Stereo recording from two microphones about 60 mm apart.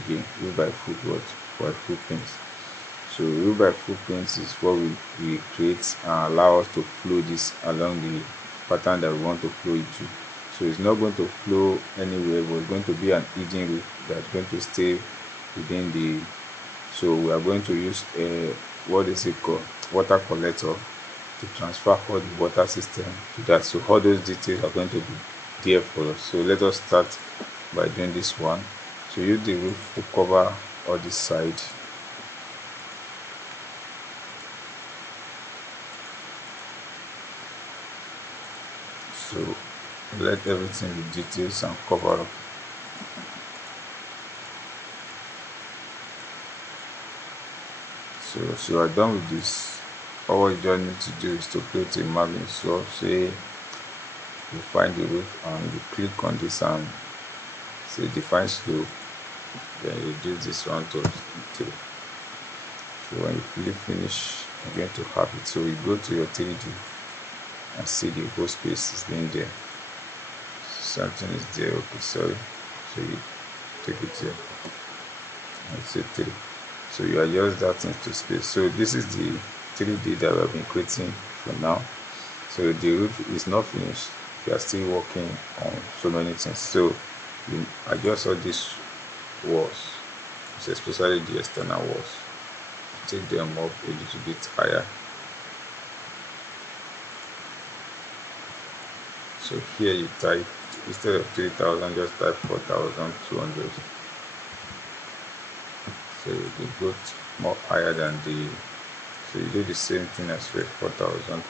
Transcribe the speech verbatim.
Okay, rule by foot what? By footprints. So rule by footprints is what we, we create and allow us to flow this along the pattern that we want to flow it to. So it's not going to flow anywhere, but it's going to be an hidden rule that's going to stay within the. So we are going to use a what is it called, water collector, to transfer all the water system to that. So all those details are going to be there for us. So let us start by doing this one. So use the roof to cover all this side. So let everything with details and cover up. So, so you are done with this. All you just need to do is to create a margin. So say you find the roof and you click on this and say define slope, then you do this one to three. So when you click finish, you're going to have it. So you go to your three D and see the whole space is being there. Something is there, okay, sorry. So you take it here and say three. So you adjust that into space. So this is the three D that we have been creating for now. So the roof is not finished. We are still working on so many things. So you adjust all these walls, especially the external walls. Take them up a little bit higher. So here you type, instead of three thousand, just type four thousand two hundred. So you go more higher than the, so you do the same thing as well, four thousand.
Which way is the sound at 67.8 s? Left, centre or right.
Centre.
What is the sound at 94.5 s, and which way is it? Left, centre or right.
Speech, centre.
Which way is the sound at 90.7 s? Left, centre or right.
Centre.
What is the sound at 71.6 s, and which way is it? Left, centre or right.
Speech, left.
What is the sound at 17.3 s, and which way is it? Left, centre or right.
Speech, centre.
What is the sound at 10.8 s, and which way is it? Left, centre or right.
Speech, centre.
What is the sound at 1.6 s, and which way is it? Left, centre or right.
Speech, left.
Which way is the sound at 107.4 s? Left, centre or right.
Centre.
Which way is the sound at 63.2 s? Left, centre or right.
Right.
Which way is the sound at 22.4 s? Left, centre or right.
Centre.